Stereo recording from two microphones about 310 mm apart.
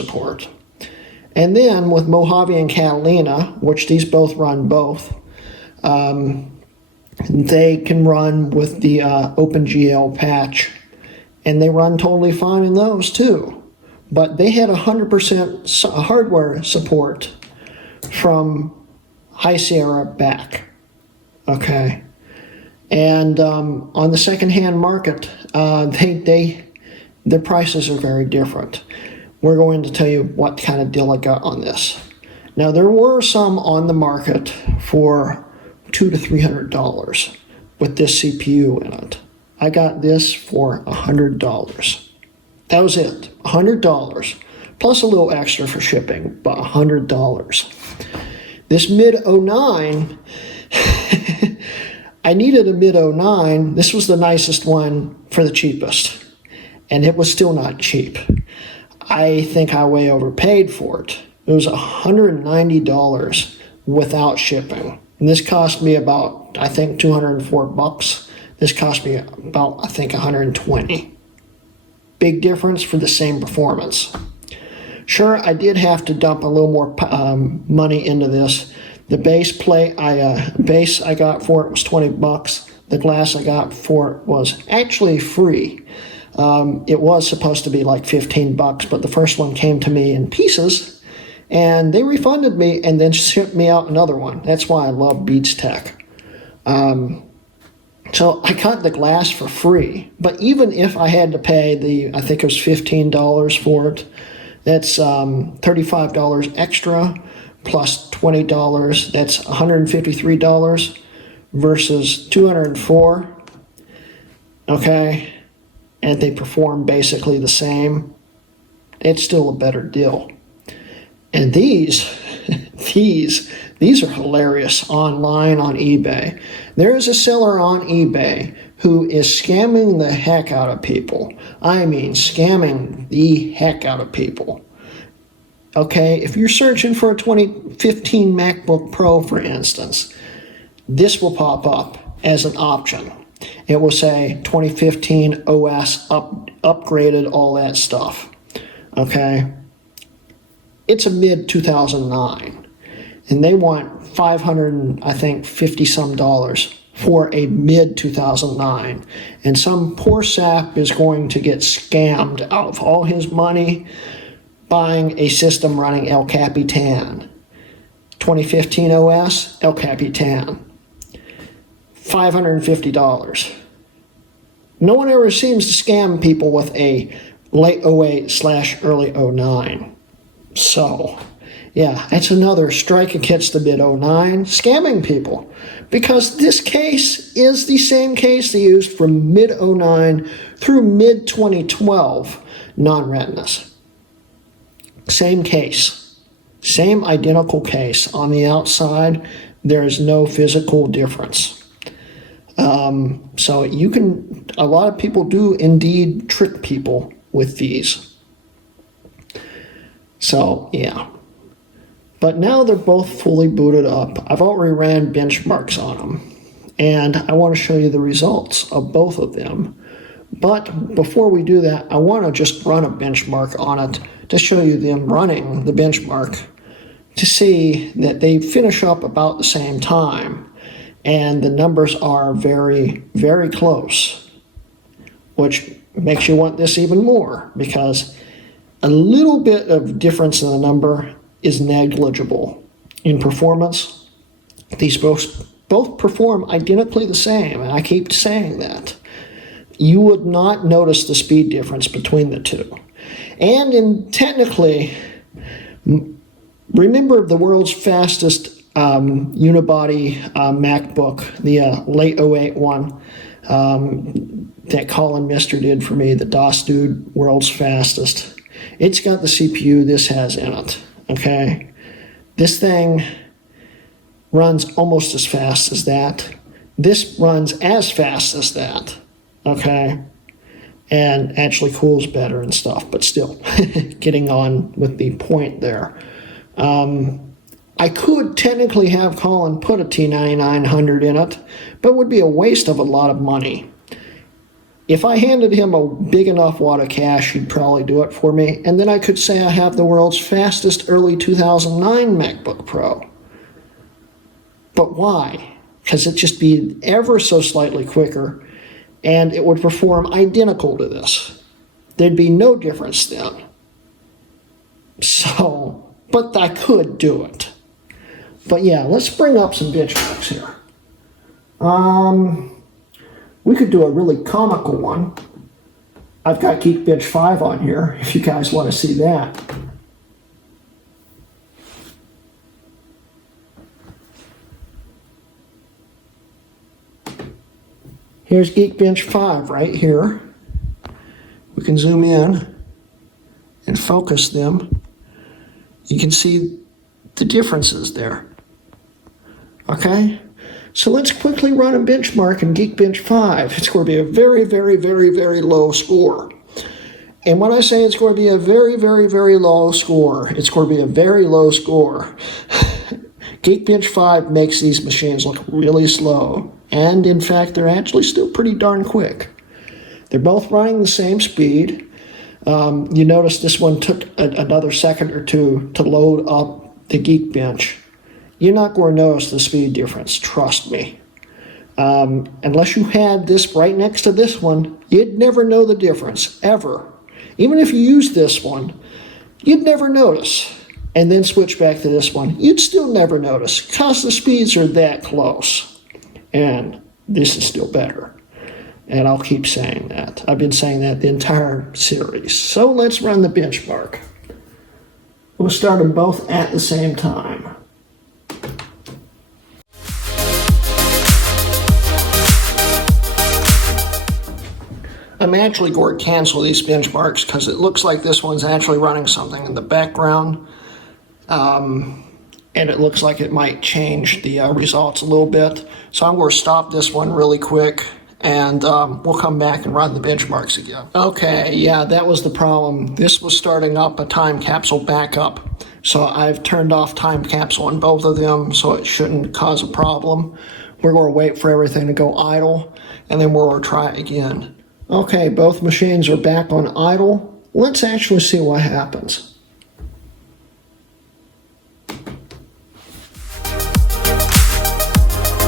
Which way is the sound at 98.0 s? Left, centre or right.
Right.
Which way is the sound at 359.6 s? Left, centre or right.
Centre.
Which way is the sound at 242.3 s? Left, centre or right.
Right.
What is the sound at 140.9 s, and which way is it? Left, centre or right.
Speech, right.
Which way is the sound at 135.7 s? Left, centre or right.
Right.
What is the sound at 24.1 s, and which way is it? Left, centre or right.
Speech, right.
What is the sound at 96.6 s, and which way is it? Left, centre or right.
Speech, right.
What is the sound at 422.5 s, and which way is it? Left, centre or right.
Speech, right.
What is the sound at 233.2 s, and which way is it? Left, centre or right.
A man's voice, right.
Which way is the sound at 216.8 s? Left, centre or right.
Right.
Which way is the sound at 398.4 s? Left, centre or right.
Right.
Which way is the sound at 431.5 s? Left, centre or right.
Centre.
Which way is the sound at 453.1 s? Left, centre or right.
Centre.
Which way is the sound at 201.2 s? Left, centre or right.
Right.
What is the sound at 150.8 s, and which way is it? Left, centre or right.
Speech, centre.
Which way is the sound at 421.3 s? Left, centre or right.
Centre.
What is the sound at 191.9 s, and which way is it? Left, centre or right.
Speech, centre.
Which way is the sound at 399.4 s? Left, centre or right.
Right.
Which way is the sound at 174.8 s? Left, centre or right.
Right.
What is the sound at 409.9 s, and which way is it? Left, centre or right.
Music, centre.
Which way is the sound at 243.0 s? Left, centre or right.
Right.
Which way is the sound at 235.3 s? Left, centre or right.
Right.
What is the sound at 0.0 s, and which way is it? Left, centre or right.
Speech, right.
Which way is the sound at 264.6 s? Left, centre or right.
Right.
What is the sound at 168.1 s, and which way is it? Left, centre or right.
Speech, centre.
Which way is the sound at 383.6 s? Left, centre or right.
Right.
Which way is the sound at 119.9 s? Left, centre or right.
Centre.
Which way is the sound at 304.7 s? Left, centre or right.
Right.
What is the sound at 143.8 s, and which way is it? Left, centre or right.
Speech, right.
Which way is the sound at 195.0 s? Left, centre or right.
Right.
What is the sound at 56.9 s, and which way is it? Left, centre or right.
A man's voice, right.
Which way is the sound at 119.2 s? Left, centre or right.
Right.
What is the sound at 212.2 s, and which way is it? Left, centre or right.
Speech, right.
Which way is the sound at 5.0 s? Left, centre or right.
Right.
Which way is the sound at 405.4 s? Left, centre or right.
Right.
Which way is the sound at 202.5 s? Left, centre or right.
Right.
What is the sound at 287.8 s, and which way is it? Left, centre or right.
Speech, right.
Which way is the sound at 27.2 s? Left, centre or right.
Right.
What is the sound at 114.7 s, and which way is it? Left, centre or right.
Speech, right.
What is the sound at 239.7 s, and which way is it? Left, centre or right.
Speech, right.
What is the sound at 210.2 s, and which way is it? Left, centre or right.
Speech, right.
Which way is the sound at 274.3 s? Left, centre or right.
Right.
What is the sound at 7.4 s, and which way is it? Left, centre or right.
Speech, right.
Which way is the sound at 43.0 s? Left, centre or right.
Right.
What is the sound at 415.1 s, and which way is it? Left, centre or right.
Speech, right.